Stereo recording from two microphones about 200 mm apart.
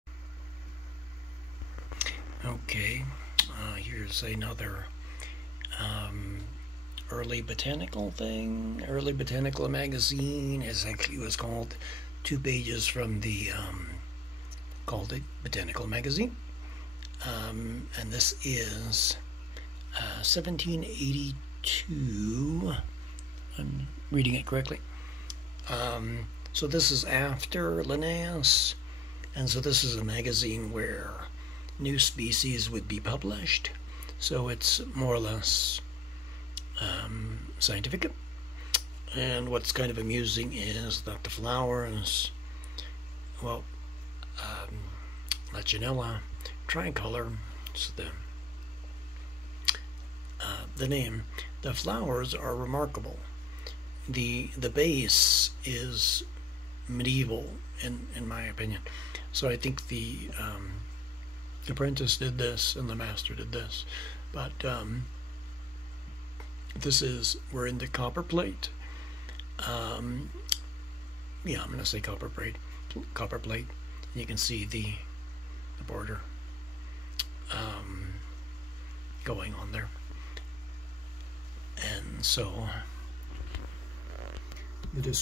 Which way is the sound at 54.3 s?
25° right (ahead or behind).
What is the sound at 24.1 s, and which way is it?
Speech, 30° right (ahead or behind).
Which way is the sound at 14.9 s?
25° right (ahead or behind).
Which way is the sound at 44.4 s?
20° right (ahead or behind).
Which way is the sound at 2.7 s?
15° right (ahead or behind).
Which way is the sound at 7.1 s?
25° right (ahead or behind).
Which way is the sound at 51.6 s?
20° right (ahead or behind).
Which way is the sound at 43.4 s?
10° right (ahead or behind).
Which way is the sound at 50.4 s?
20° right (ahead or behind).